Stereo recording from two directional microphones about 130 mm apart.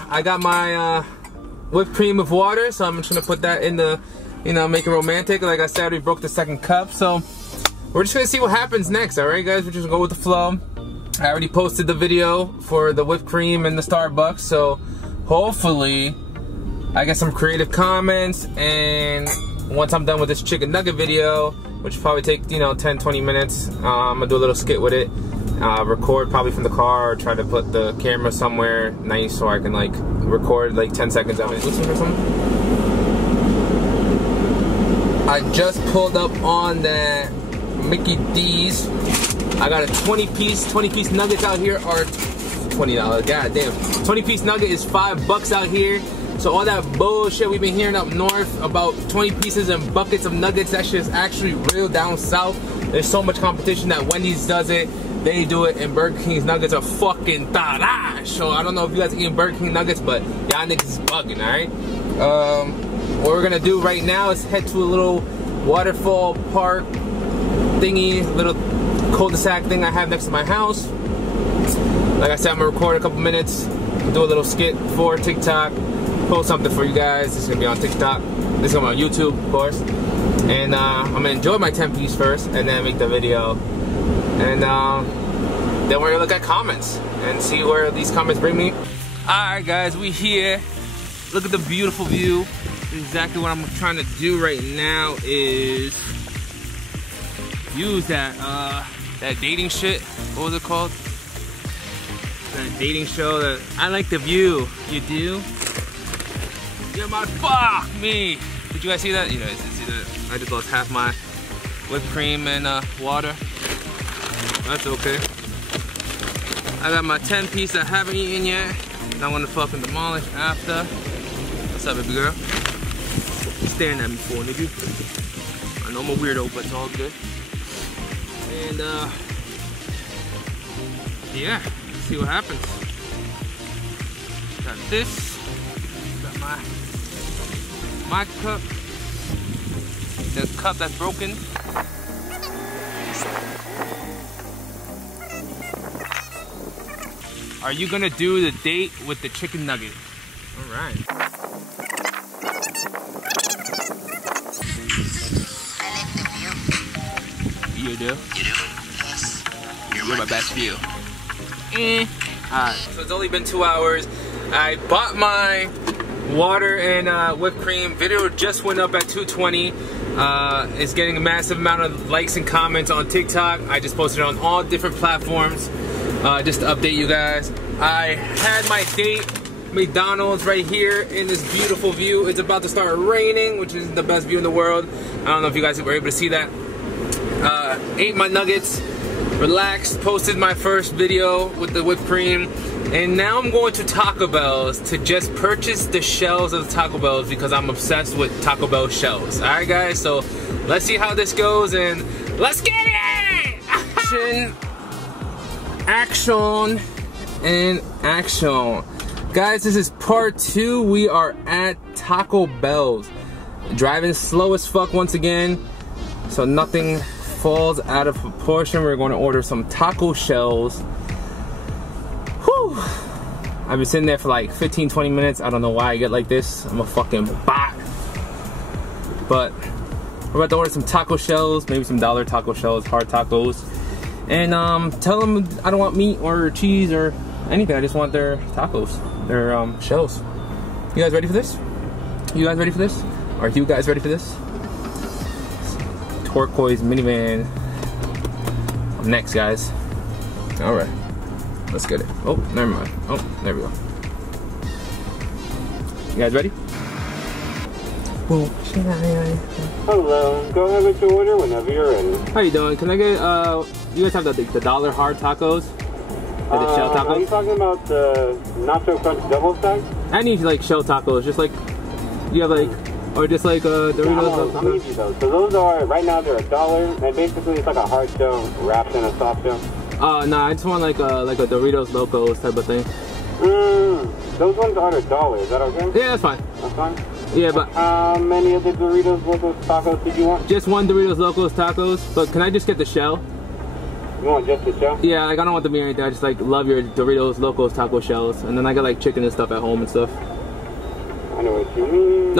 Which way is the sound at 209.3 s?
Centre (ahead or behind).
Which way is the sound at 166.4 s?
10° right (ahead or behind).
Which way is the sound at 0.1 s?
Centre (ahead or behind).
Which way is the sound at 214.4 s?
Centre (ahead or behind).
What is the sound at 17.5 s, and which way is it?
Music, centre (ahead or behind).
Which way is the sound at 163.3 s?
Centre (ahead or behind).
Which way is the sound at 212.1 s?
Centre (ahead or behind).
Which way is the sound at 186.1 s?
Centre (ahead or behind).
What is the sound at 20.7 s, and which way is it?
Music, centre (ahead or behind).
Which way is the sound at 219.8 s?
Centre (ahead or behind).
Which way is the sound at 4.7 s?
Centre (ahead or behind).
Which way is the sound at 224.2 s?
25° left (ahead or behind).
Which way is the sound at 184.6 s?
Centre (ahead or behind).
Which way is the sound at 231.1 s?
Centre (ahead or behind).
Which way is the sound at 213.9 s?
15° left (ahead or behind).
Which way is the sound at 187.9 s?
5° left (ahead or behind).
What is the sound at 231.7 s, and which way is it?
Speech, 25° left (ahead or behind).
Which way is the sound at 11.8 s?
30° left (ahead or behind).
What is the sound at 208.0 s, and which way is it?
Speech, centre (ahead or behind).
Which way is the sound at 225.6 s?
Centre (ahead or behind).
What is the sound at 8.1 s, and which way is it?
Music, centre (ahead or behind).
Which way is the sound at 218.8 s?
15° left (ahead or behind).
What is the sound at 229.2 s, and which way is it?
Speech, centre (ahead or behind).